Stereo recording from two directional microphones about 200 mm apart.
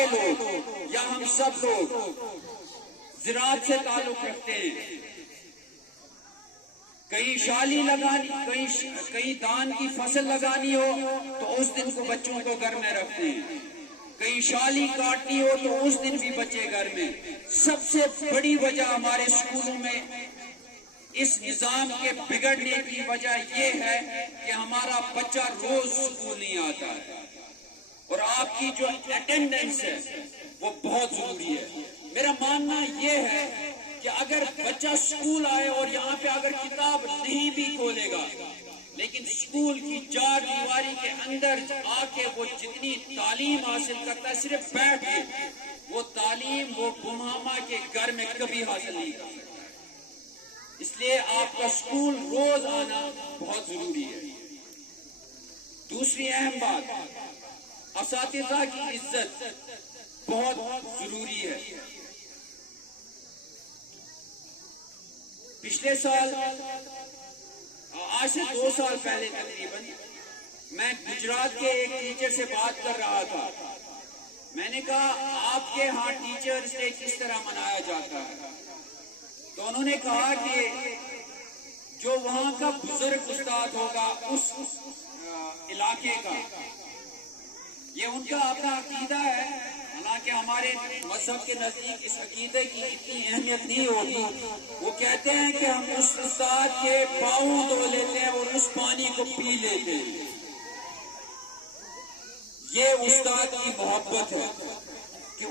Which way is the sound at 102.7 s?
25° left (ahead or behind).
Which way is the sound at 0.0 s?
35° left (ahead or behind).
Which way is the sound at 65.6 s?
40° left (ahead or behind).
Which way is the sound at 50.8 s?
35° left (ahead or behind).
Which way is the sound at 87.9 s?
40° left (ahead or behind).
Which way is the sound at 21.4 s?
35° left (ahead or behind).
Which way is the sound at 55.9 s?
35° left (ahead or behind).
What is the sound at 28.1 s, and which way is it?
A man's voice, 40° left (ahead or behind).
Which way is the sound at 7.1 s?
40° left (ahead or behind).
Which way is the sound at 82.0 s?
40° left (ahead or behind).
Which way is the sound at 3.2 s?
40° left (ahead or behind).